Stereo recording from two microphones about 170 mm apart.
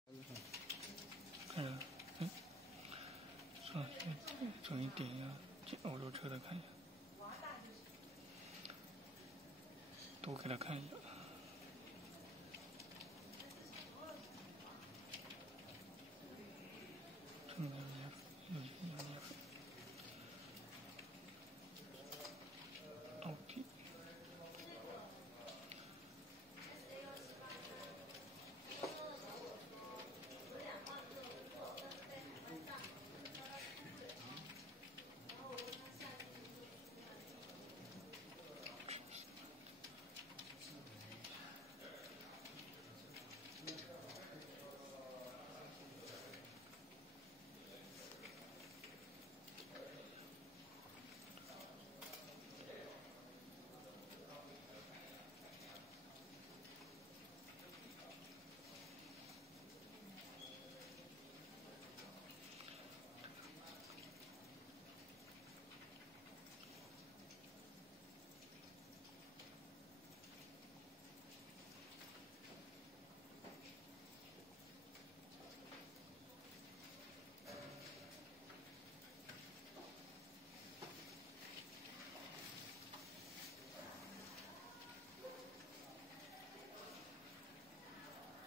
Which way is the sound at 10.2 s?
35° right (ahead or behind).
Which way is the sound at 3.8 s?
35° right (ahead or behind).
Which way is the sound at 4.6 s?
35° right (ahead or behind).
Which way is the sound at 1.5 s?
35° right (ahead or behind).